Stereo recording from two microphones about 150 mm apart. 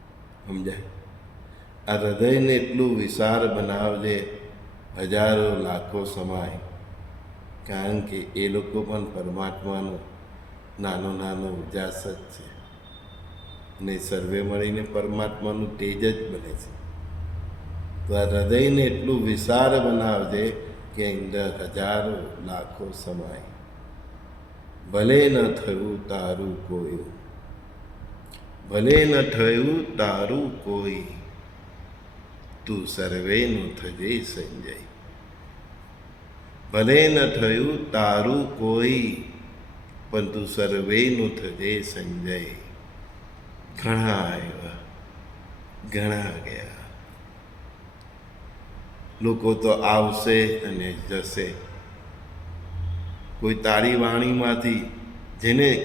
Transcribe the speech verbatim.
સમજાય? આ હૃદયને એટલું વિશાળ બનાવજે, હજારો લાખો સમાય, કારણ કે એ લોકો પણ પરમાત્માનું નાનું નાનું ઉજાસ જ છે ને સર્વે મળીને પરમાત્માનું તેજ જ બને છે. તો આ હૃદયને એટલું વિશાળ બનાવજે કે અંદર હજારો લાખો સમાય, ભલે ન થયું તારું કોઈ, ભલે ન થયું તારું કોઈ, તું સર્વેનું થજે સંજય. ભલે ન થયું તારું કોઈ, પણ તું સર્વેનું થજે સંજય. ઘણા આવ્યા, ઘણા ગયા. લોકો તો આવશે અને જશે. કોઈ તારી વાણીમાંથી જેને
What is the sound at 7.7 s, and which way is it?
A man's voice, 25° right (ahead or behind).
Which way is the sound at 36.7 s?
20° right (ahead or behind).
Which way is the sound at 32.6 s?
20° right (ahead or behind).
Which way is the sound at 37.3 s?
20° right (ahead or behind).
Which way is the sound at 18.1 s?
25° right (ahead or behind).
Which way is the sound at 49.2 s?
20° right (ahead or behind).